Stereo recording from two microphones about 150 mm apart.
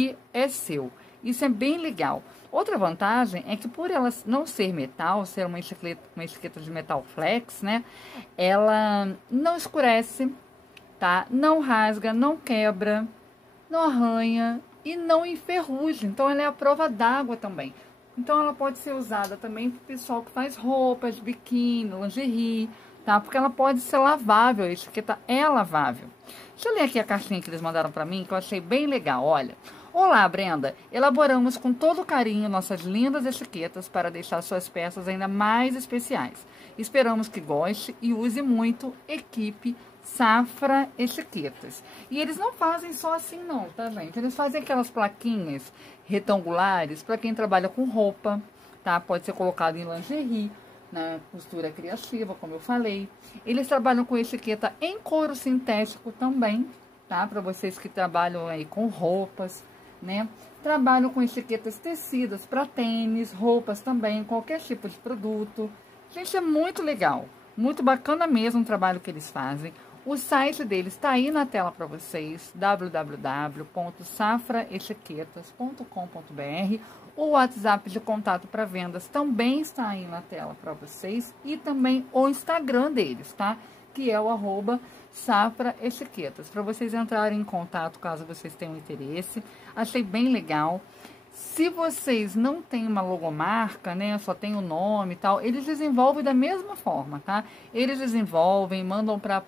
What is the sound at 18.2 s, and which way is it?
Speech, 10° left (ahead or behind).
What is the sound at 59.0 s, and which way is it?
Speech, 15° right (ahead or behind).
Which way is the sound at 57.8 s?
5° right (ahead or behind).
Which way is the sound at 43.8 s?
15° right (ahead or behind).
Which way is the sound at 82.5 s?
10° left (ahead or behind).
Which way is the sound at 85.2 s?
10° left (ahead or behind).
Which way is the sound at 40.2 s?
Centre (ahead or behind).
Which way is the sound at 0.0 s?
Centre (ahead or behind).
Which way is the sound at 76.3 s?
15° right (ahead or behind).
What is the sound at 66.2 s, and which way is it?
A woman's voice, centre (ahead or behind).